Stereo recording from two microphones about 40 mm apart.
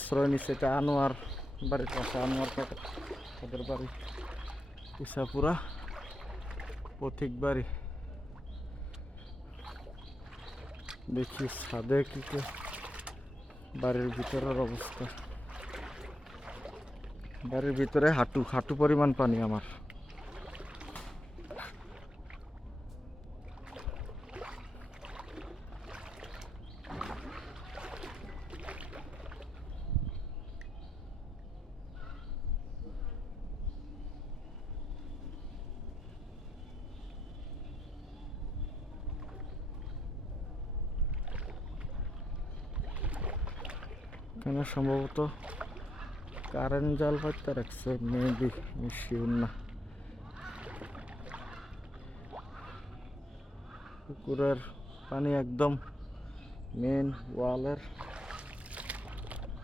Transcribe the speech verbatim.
আশ্রয় নিচ্ছে। এটা আনোয়ার বাড়ির পাশে, আনোয়ার তাদের বাড়ি ইসাপুরা পথিক বাড়ি। দেখি ছাদে কি বাড়ির ভিতরের অবস্থা। বাড়ির ভিতরে হাঁটু হাঁটু পরিমাণ পানি আমার। এখানে সম্ভবত কারেন্ট জাল পাইতে রাখছে, মেবি, আমি শিওর না। পুকুরের পানি একদম মেন ওয়ালের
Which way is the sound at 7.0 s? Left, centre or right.
Left.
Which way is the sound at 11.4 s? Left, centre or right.
Right.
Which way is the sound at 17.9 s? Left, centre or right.
Centre.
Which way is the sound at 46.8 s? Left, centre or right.
Left.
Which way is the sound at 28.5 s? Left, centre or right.
Right.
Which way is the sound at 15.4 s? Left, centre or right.
Right.